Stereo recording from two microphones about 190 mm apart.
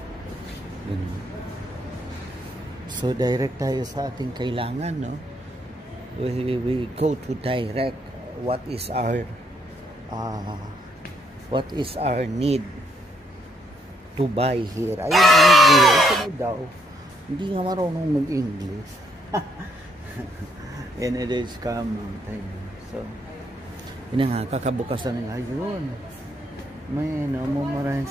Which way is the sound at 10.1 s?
20° right (ahead or behind).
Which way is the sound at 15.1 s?
Centre (ahead or behind).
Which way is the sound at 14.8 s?
15° right (ahead or behind).